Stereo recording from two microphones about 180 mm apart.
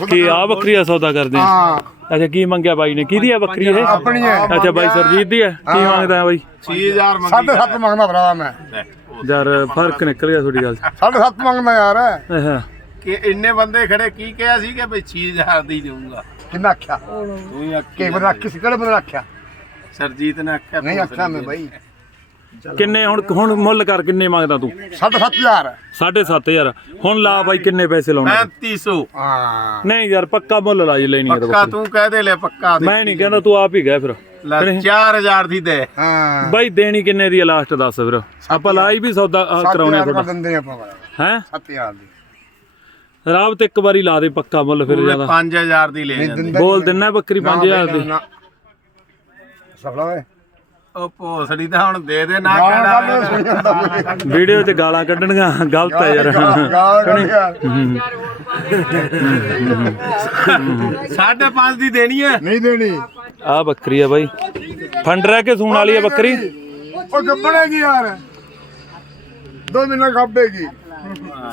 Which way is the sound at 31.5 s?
Centre (ahead or behind).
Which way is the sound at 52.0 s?
10° right (ahead or behind).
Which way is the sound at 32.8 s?
20° left (ahead or behind).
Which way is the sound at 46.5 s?
20° left (ahead or behind).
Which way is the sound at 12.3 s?
20° left (ahead or behind).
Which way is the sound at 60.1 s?
5° left (ahead or behind).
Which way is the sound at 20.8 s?
10° right (ahead or behind).